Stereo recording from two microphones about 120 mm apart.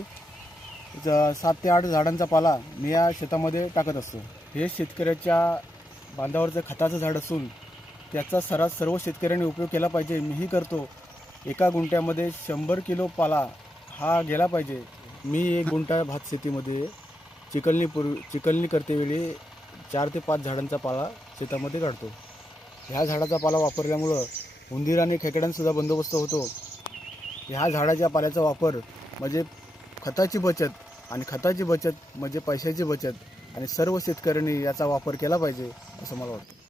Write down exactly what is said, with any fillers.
सात ते आठ झाडांचा पाला मी या शेतामध्ये टाकत असतो। हे शेतकऱ्याच्या बांधावरचं खताचं झाड असून त्याचा सर्रास सर्व शेतकऱ्यांनी उपयोग केला पाहिजे। मीही करतो। एका गुंठ्यामध्ये शंभर किलो पाला हा गेला पाहिजे। मी एक गुंठा भात शेतीमध्ये चिकलनी पूर्वी चिकलनी करतेवेळी चार ते पाच झाडांचा पाला शेतामध्ये काढतो। ह्या झाडाचा पाला वापरल्यामुळं उंदीर आणि खेकड्यांसुद्धा बंदोबस्त होतो। ह्या झाडाच्या पाल्याचा वापर म्हणजे खताची बचत, आणि खताची बचत म्हणजे पैशाची बचत, आणि सर्व शेतकऱ्यांनी याचा वापर केला पाहिजे असं मला वाटतं।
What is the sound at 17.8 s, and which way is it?
Speech, 40° left (ahead or behind).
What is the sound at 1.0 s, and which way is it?
Speech, 30° left (ahead or behind).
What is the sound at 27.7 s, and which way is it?
Speech, 25° left (ahead or behind).